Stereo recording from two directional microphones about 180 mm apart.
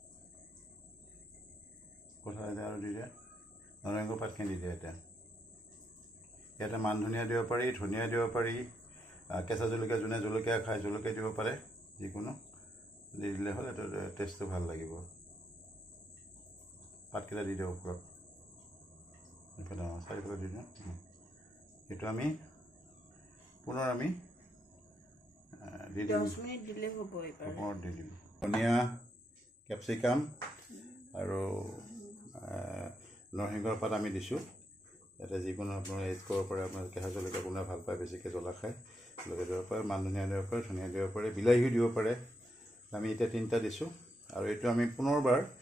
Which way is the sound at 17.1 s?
10° left (ahead or behind).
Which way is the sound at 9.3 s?
Centre (ahead or behind).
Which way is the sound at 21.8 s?
10° left (ahead or behind).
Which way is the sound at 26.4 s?
60° left (ahead or behind).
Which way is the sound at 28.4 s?
Centre (ahead or behind).